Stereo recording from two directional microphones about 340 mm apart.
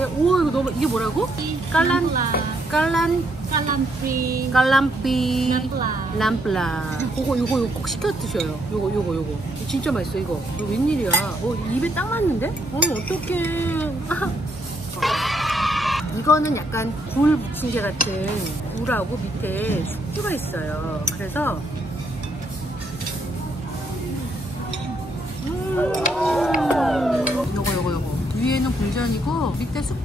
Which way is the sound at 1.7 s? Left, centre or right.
Centre.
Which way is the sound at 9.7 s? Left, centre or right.
Centre.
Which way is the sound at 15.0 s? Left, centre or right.
Centre.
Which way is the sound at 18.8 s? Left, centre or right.
Centre.